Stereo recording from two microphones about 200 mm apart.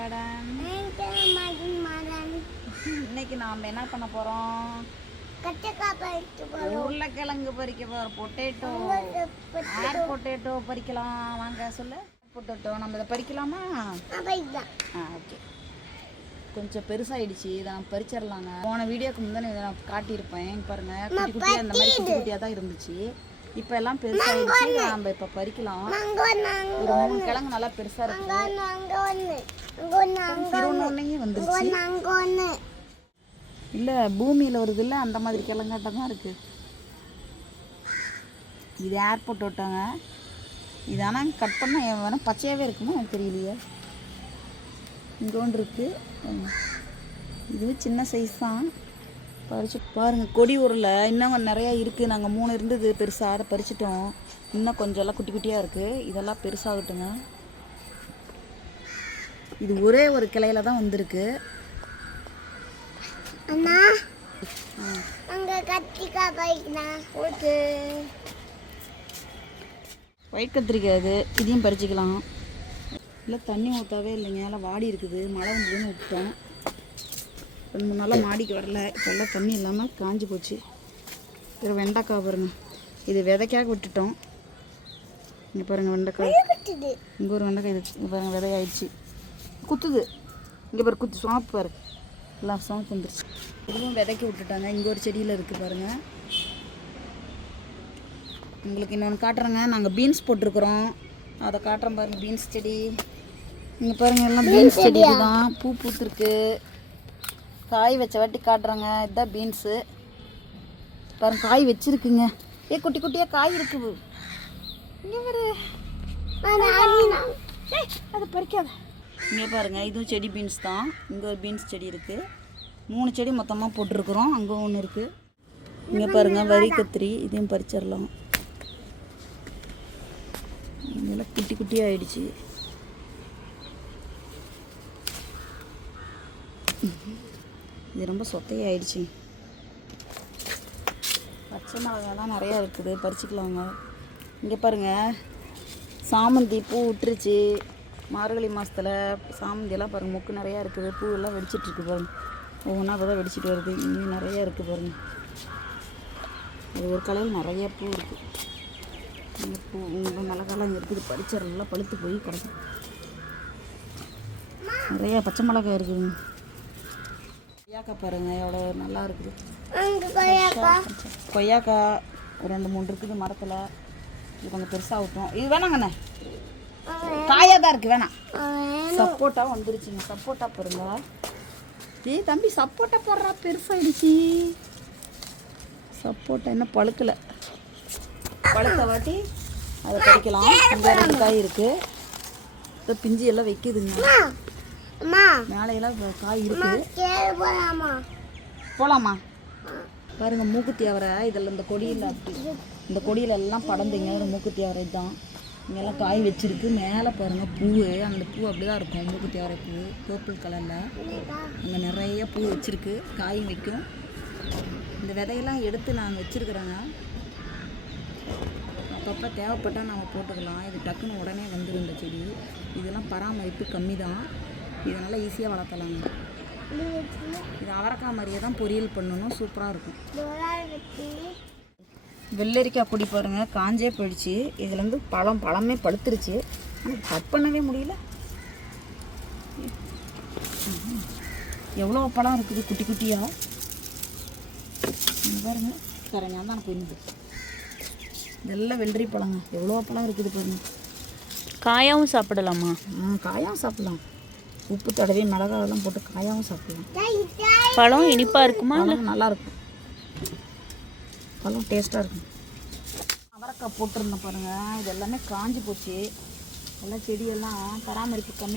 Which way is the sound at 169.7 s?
35° right (ahead or behind).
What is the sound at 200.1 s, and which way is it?
Speech, 40° left (ahead or behind).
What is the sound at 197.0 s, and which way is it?
A child's voice, 20° right (ahead or behind).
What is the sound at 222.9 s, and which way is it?
Speech, 55° left (ahead or behind).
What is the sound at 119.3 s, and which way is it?
Speech, 30° right (ahead or behind).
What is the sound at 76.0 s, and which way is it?
Speech, 55° left (ahead or behind).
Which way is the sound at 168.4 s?
50° left (ahead or behind).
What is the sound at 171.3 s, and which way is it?
Speech, 55° left (ahead or behind).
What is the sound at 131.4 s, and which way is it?
Speech, 40° right (ahead or behind).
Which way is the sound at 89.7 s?
10° left (ahead or behind).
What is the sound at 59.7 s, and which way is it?
Speech, 50° left (ahead or behind).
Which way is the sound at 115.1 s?
20° left (ahead or behind).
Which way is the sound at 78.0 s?
55° left (ahead or behind).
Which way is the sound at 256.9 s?
40° right (ahead or behind).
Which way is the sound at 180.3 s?
10° left (ahead or behind).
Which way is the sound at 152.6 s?
40° left (ahead or behind).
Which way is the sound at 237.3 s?
25° right (ahead or behind).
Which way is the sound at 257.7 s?
5° right (ahead or behind).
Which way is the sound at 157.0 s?
30° left (ahead or behind).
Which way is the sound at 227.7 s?
55° left (ahead or behind).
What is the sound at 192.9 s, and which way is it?
Speech, 60° right (ahead or behind).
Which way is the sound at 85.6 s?
40° left (ahead or behind).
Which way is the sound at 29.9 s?
15° left (ahead or behind).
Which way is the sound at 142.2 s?
35° left (ahead or behind).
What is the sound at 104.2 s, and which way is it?
Speech, 35° left (ahead or behind).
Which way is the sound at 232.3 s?
25° right (ahead or behind).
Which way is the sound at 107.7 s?
15° left (ahead or behind).